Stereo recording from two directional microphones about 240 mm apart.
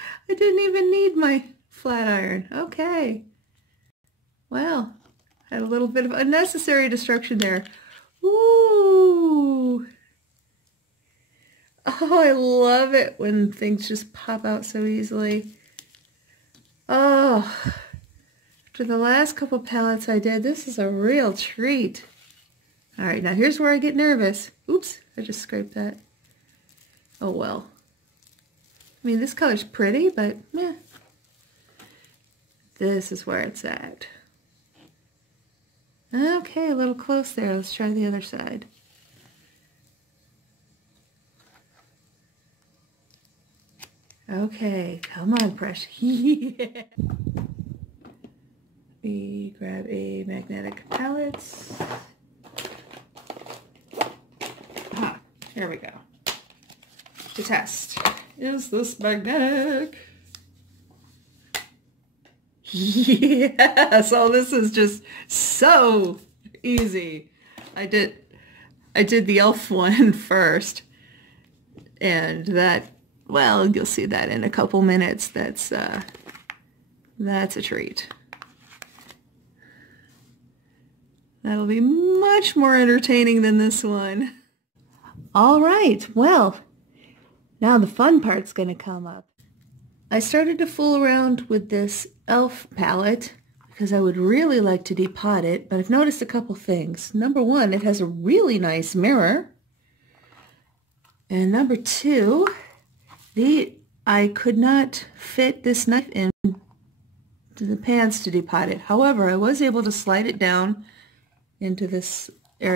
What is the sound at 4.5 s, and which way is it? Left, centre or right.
Speech, right.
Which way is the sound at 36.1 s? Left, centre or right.
Right.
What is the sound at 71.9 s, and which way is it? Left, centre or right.
Speech, right.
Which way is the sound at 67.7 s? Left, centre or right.
Right.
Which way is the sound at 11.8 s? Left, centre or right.
Right.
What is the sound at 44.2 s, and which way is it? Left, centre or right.
Speech, right.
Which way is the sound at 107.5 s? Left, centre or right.
Right.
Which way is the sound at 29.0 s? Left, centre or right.
Right.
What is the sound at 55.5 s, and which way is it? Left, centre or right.
Speech, right.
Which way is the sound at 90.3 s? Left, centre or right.
Right.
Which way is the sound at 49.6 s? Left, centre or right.
Right.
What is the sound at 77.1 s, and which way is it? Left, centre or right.
Speech, right.